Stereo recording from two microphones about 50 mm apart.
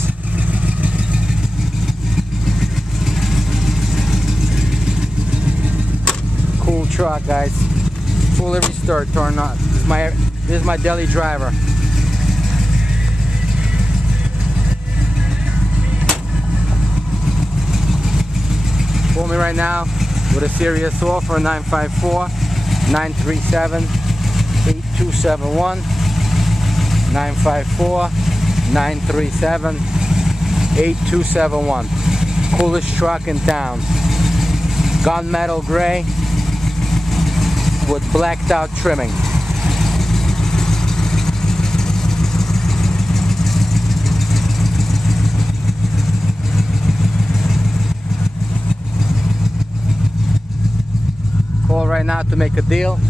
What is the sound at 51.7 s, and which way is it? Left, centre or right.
Vehicle, centre.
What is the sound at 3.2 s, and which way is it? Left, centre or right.
Vehicle, centre.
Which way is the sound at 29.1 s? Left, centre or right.
Centre.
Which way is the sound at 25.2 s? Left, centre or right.
Centre.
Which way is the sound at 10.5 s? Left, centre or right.
Right.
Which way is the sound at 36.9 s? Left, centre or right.
Centre.